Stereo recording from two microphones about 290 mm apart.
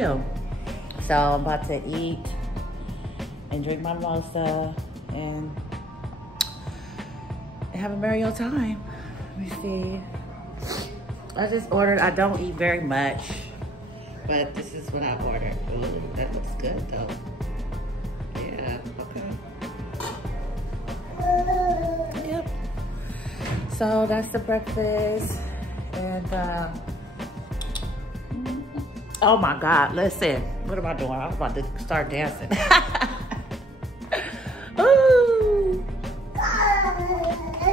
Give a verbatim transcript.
So I'm about to eat and drink my mimosa and have a merry old time. Let me see. I just ordered, I don't eat very much, but this is what I ordered. Ooh, that looks good though. Yeah, okay. Yep. So that's the breakfast. And, uh, oh my God, listen, what am I doing? I was about to start dancing. Ooh.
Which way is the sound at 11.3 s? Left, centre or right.
Centre.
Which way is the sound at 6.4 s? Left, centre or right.
Centre.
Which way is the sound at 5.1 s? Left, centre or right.
Centre.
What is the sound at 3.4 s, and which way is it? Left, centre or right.
Speech, left.